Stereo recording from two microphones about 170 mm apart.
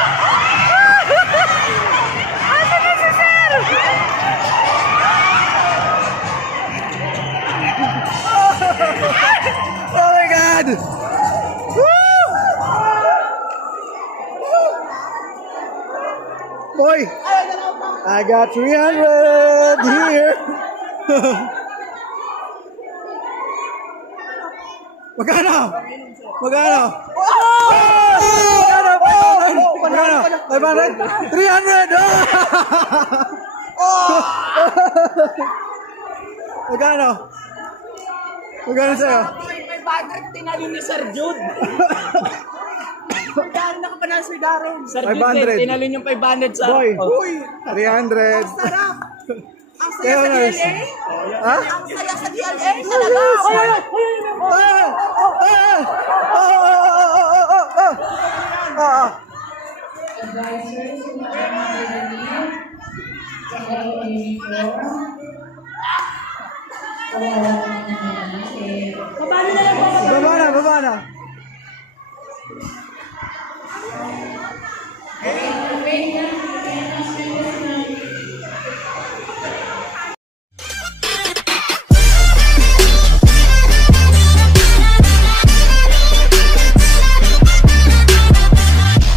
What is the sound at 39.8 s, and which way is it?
Speech, 5° left (ahead or behind).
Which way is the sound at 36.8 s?
50° right (ahead or behind).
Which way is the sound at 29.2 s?
30° right (ahead or behind).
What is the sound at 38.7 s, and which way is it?
A man's voice, 55° right (ahead or behind).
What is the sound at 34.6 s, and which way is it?
Speech, 35° right (ahead or behind).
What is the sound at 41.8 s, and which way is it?
A man's voice, 60° right (ahead or behind).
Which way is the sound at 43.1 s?
65° right (ahead or behind).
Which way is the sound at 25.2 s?
55° right (ahead or behind).